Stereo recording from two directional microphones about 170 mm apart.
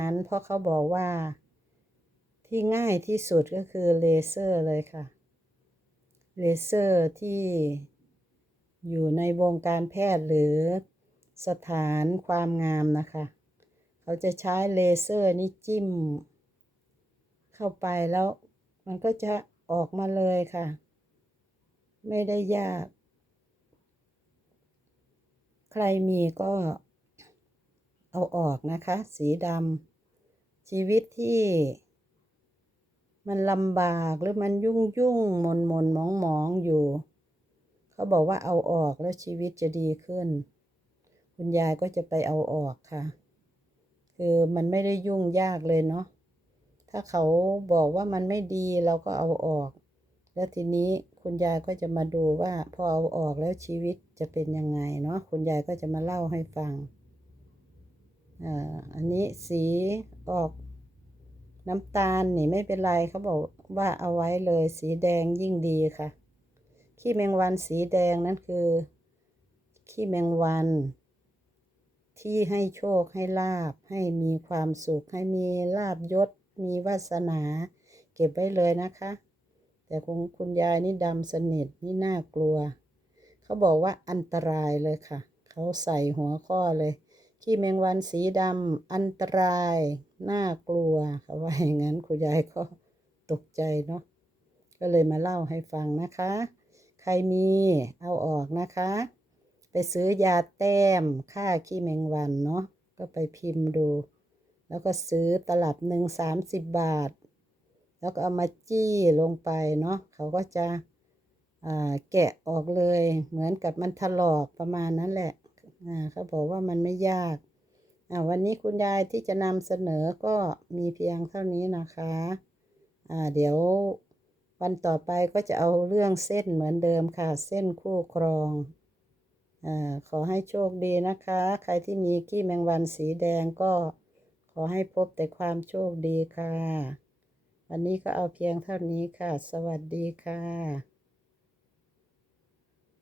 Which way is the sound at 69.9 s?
15° right (ahead or behind).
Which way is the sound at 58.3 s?
15° right (ahead or behind).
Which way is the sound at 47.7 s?
20° right (ahead or behind).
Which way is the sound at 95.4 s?
20° right (ahead or behind).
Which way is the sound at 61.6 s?
15° right (ahead or behind).